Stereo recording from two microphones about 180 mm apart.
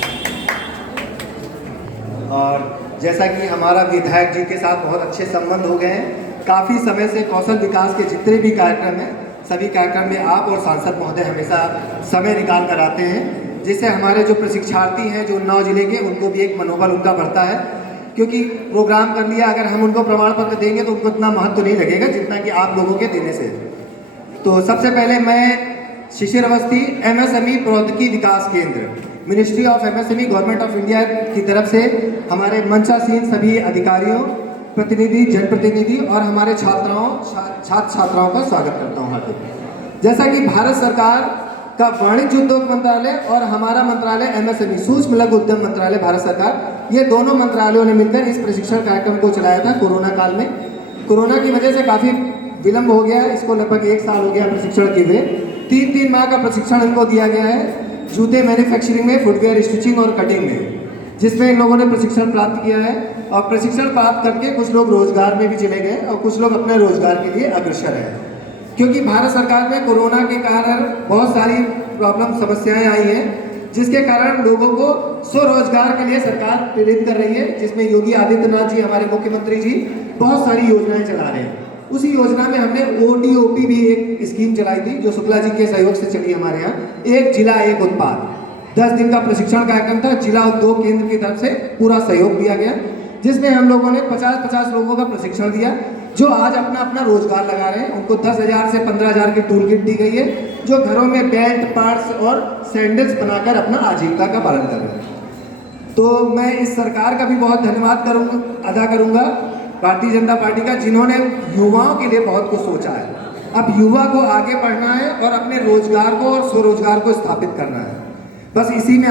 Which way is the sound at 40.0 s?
55° left (ahead or behind).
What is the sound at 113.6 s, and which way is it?
A man's voice, 55° left (ahead or behind).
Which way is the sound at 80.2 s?
50° left (ahead or behind).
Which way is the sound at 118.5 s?
50° left (ahead or behind).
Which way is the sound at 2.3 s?
55° left (ahead or behind).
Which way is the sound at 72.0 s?
50° left (ahead or behind).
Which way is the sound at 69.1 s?
50° left (ahead or behind).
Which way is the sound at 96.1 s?
50° left (ahead or behind).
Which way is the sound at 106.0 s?
55° left (ahead or behind).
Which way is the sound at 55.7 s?
55° left (ahead or behind).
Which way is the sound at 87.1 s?
50° left (ahead or behind).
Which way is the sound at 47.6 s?
55° left (ahead or behind).